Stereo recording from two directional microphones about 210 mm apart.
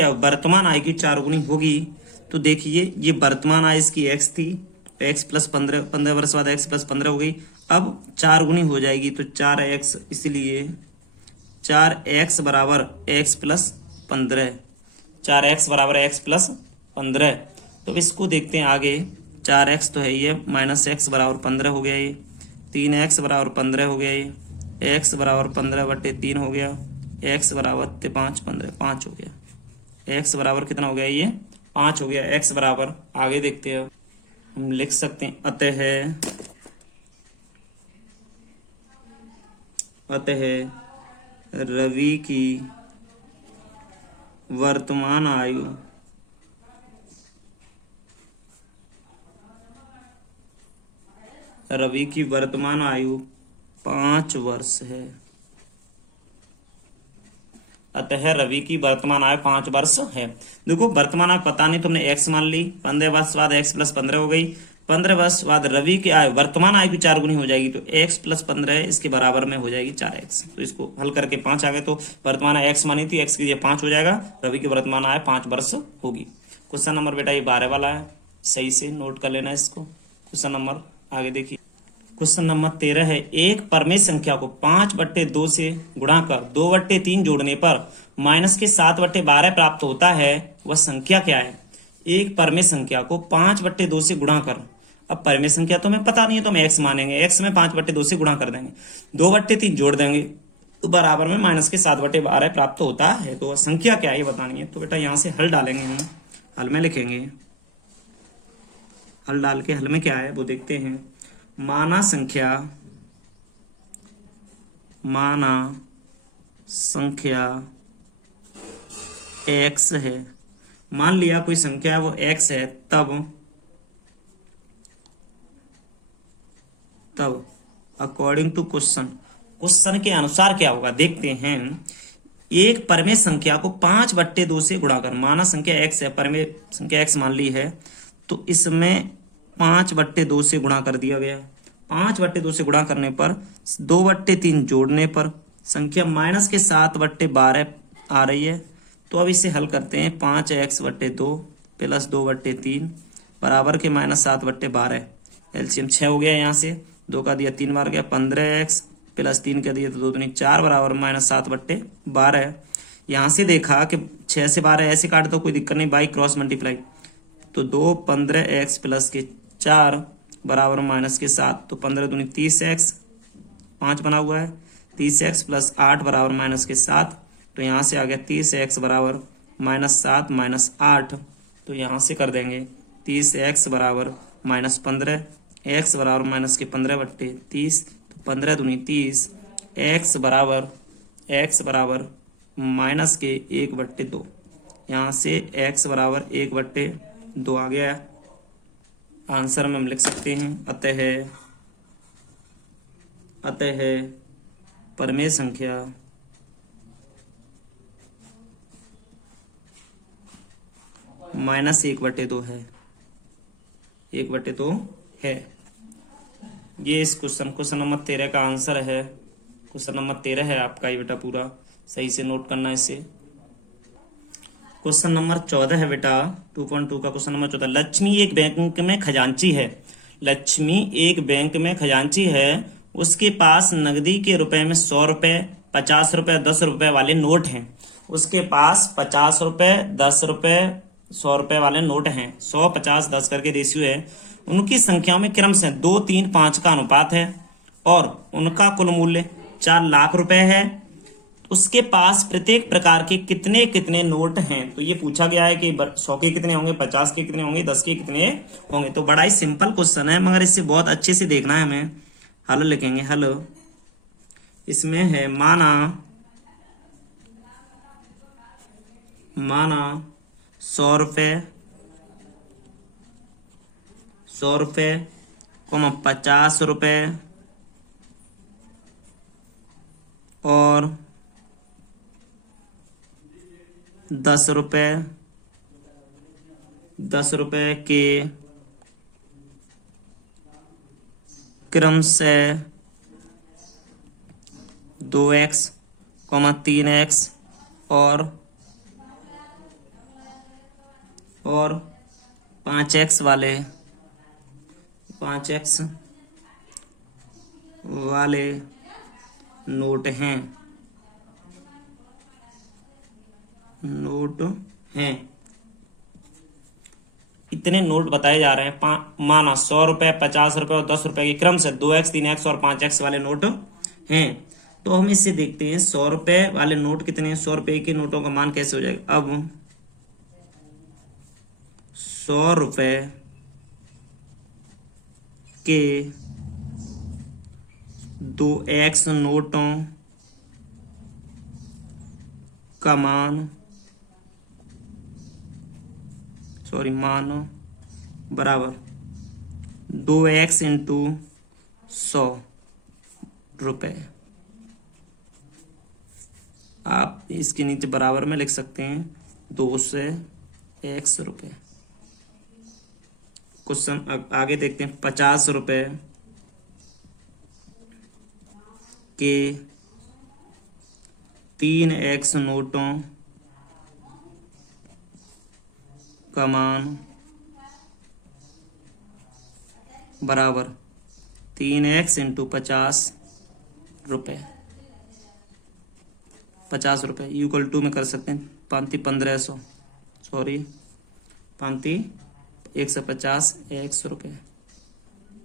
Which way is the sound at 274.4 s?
60° right (ahead or behind).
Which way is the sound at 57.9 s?
35° right (ahead or behind).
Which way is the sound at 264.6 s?
60° right (ahead or behind).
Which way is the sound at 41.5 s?
45° right (ahead or behind).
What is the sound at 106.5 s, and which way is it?
Speech, 50° right (ahead or behind).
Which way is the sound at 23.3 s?
45° right (ahead or behind).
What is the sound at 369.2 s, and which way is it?
Speech, 50° right (ahead or behind).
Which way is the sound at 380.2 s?
50° right (ahead or behind).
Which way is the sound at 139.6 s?
55° right (ahead or behind).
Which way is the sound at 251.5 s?
30° right (ahead or behind).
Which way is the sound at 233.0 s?
40° right (ahead or behind).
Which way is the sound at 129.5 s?
35° right (ahead or behind).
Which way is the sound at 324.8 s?
55° right (ahead or behind).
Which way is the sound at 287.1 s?
60° right (ahead or behind).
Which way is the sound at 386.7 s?
50° right (ahead or behind).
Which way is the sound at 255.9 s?
20° right (ahead or behind).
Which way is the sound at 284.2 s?
60° right (ahead or behind).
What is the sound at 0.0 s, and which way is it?
A man's voice, 40° right (ahead or behind).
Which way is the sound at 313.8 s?
60° right (ahead or behind).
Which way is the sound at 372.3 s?
55° right (ahead or behind).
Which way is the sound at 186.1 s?
50° right (ahead or behind).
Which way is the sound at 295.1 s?
55° right (ahead or behind).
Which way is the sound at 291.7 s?
60° right (ahead or behind).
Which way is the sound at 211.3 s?
50° right (ahead or behind).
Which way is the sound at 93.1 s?
35° right (ahead or behind).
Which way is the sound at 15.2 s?
35° right (ahead or behind).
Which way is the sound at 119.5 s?
60° right (ahead or behind).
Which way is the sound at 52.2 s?
55° right (ahead or behind).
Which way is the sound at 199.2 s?
40° right (ahead or behind).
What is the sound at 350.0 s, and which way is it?
Speech, 50° right (ahead or behind).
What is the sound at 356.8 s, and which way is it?
Speech, 45° right (ahead or behind).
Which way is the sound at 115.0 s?
60° right (ahead or behind).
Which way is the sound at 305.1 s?
60° right (ahead or behind).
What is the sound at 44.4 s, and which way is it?
Speech, 50° right (ahead or behind).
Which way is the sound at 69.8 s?
40° right (ahead or behind).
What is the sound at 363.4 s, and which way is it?
Speech, 50° right (ahead or behind).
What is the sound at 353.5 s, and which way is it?
Speech, 50° right (ahead or behind).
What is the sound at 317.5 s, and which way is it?
Speech, 35° right (ahead or behind).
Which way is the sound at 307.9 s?
55° right (ahead or behind).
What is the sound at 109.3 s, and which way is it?
Speech, 55° right (ahead or behind).